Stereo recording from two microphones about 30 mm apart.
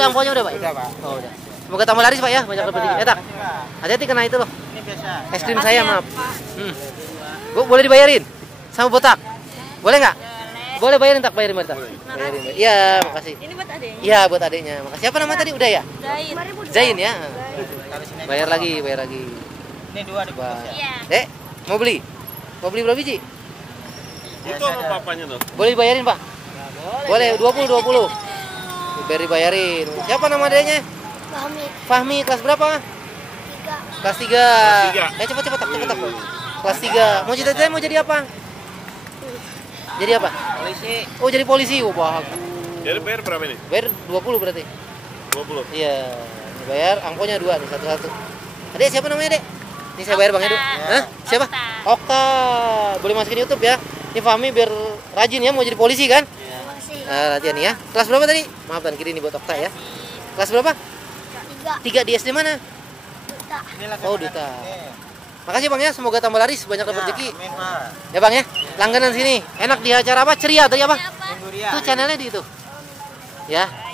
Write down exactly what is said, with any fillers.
Amponya udah, Pak? Udah, Pak. Oh, udah. Semoga tambah laris, Pak ya. Banyak dapat rezeki. Etak. Hati-hati kena itu loh. Ini biasa. Es krim saya, maaf. Hmm. Bu, boleh dibayarin? Sama botak? Boleh nggak? Boleh bayarin tak? Bayarin, Mbak. Bayarin. Iya, makasih. Ini buat adiknya? Iya, buat adiknya. Makasih. Siapa nama tadi? Udah ya? Zain. Zain ya? Bayar lagi, bayar lagi. Ini dua di bawah. Iya. Dek, mau beli? Mau beli berapa biji? Itu apa papanya tuh? Boleh dibayarin, Pak? Boleh, dua puluh, dua puluh. Biar dibayarin. Siapa nama adiknya? Fahmi. Fahmi, kelas berapa? Tiga. Kelas tiga. Eh, cepat, cepat, cepat, cepat. Kelas tiga. Mau cita-cita mau jadi apa? Jadi apa? Polisi. Oh, jadi polisi. Oh, bagus. Jadi bayar berapa ini? Bayar dua puluh berarti. dua puluh? Iya. Bayar angkonya dua nih, satu-satu. Adek, siapa namanya, Dek? Ini saya bayar Bang Edu. Hah? Siapa? Okta. Okta. Boleh masukin YouTube ya. Ini Fahmi biar rajin ya, mau jadi polisi kan? Iya. Nah, latihan nih ya. Kelas berapa tadi? Maaf, dan kiri ini buat Okta ya. Kelas berapa? Tiga. Tiga di S D mana? Duta. Oh, Duta. Makasih Bang ya, semoga tambah laris, banyak dapat rezeki. Ya Bang ya, langganan sini. Enak di acara apa? Ceria tadi apa? Itu channelnya di itu. Ya.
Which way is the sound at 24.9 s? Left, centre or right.
Left.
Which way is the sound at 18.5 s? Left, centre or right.
Left.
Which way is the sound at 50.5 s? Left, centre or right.
Centre.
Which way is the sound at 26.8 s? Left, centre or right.
Right.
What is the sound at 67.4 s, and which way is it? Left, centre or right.
Speech, centre.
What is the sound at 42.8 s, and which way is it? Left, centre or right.
Speech, left.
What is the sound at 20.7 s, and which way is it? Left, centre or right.
Speech, centre.